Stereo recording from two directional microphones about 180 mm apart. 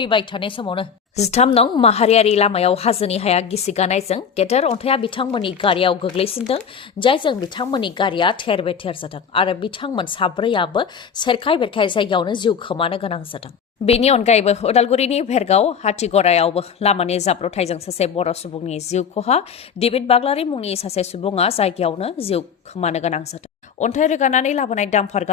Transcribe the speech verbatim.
फैबाय थानाय समावनो जिथाम नं माहारियारि लामायाव हाजोनि हाया गिसिगानायजों गेदेर अन्थाइया बिथांमोननि गारियाव गोग्लैसिनदों जायजों बिथांमोननि गारिया थेर बेथेर जादों आरो बिथांमोन साब्रैयाबो सेरखाय बेरखाय जायगायावनो जिउ खोमानो गोनां जादों। बेनि अनगायैबो उदालगुरिनि भेरगाव हाथिगरायावबो लामानि जाब्रबथायजों सासे बर' सुबुंनि जिउ खहा डेभिड बाग्लारि मुंनि सासे सुबुङा जायगायावनो जिउ खोमानो गोनां जादों। अन्थाइ रोगानानै लाबोनाय डाम्पार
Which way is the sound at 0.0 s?
25° left (ahead or behind).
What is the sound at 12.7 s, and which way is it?
A woman's voice, 30° left (ahead or behind).